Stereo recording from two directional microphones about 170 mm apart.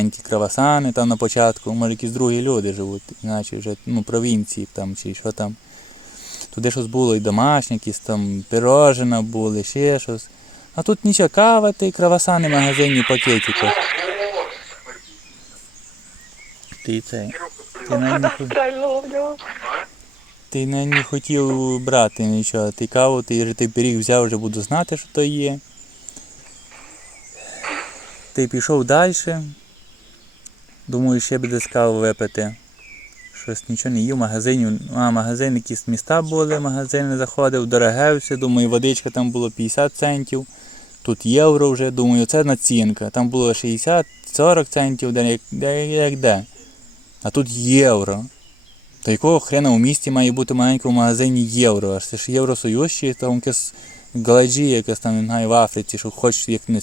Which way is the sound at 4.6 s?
30° left (ahead or behind).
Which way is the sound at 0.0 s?
20° left (ahead or behind).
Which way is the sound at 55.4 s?
25° left (ahead or behind).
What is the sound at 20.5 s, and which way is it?
Speech, 45° left (ahead or behind).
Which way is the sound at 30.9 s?
20° left (ahead or behind).